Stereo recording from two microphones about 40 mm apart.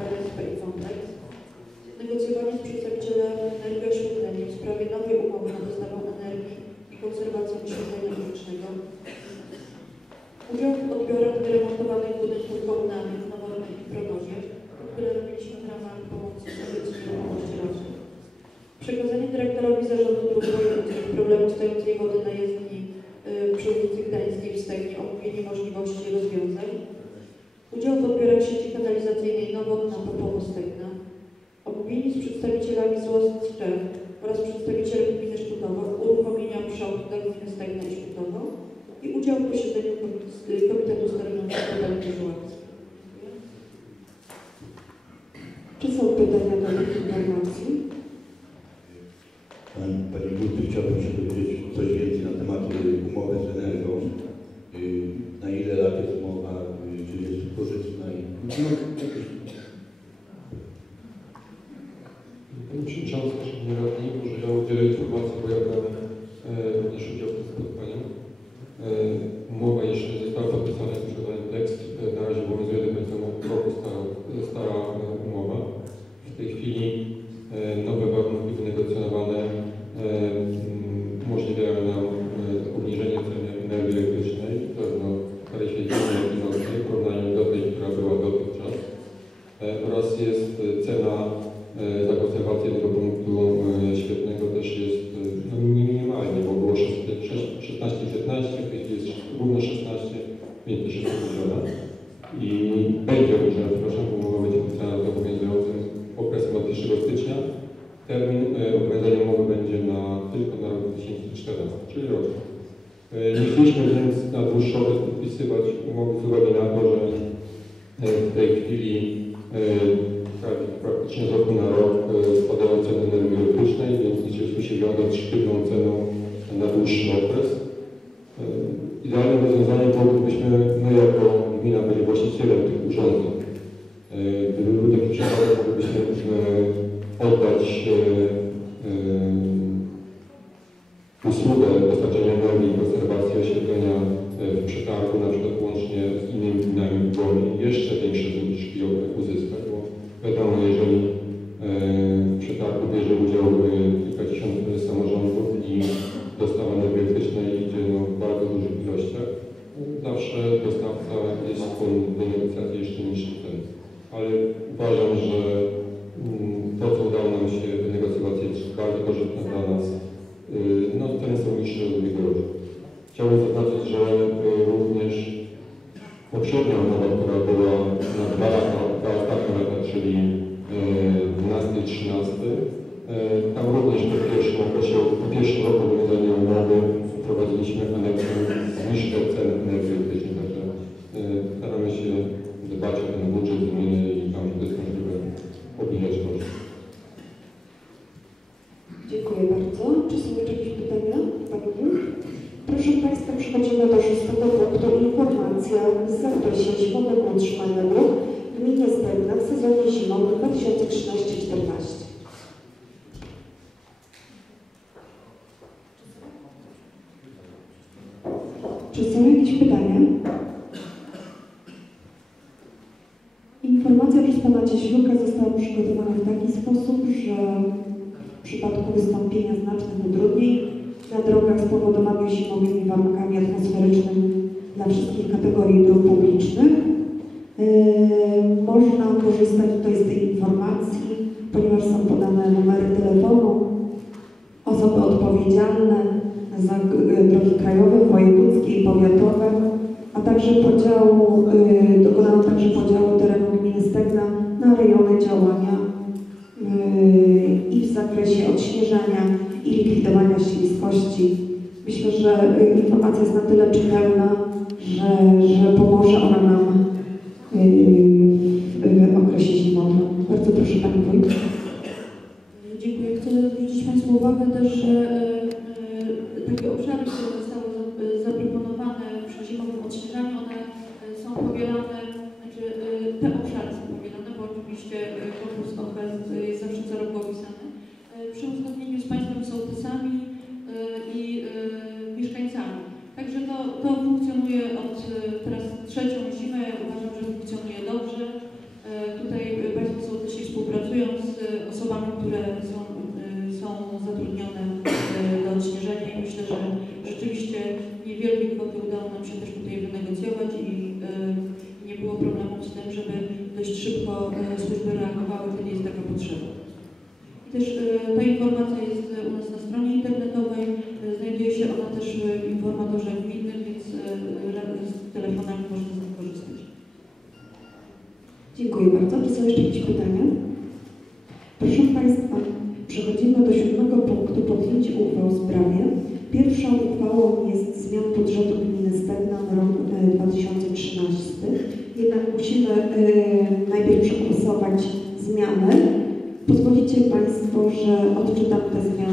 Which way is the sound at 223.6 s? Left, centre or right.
Centre.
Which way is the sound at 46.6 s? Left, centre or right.
Centre.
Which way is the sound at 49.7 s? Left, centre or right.
Centre.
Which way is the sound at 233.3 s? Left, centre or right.
Centre.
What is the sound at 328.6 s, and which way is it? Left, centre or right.
A man's voice, centre.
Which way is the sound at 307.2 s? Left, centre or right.
Centre.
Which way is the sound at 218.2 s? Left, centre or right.
Centre.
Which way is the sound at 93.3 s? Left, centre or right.
Centre.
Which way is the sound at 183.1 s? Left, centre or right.
Centre.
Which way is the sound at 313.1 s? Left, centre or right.
Centre.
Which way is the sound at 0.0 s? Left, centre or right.
Centre.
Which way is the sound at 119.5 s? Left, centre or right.
Centre.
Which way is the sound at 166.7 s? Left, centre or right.
Centre.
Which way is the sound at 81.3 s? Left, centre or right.
Centre.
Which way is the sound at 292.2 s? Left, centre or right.
Centre.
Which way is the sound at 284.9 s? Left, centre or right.
Centre.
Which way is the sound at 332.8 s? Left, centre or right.
Centre.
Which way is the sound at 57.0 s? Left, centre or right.
Centre.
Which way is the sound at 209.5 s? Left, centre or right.
Centre.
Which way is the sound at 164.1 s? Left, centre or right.
Centre.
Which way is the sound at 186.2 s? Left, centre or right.
Centre.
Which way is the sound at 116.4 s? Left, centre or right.
Centre.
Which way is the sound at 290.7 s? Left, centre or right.
Centre.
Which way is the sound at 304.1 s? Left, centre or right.
Centre.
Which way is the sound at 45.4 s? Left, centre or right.
Centre.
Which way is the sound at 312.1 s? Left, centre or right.
Centre.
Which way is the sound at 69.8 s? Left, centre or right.
Centre.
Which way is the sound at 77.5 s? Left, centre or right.
Centre.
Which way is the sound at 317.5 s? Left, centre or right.
Centre.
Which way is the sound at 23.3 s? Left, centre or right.
Centre.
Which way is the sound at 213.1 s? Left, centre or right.
Centre.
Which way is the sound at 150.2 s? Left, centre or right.
Centre.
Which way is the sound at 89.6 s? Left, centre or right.
Centre.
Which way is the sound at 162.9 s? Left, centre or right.
Centre.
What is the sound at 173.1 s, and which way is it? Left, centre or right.
Music, centre.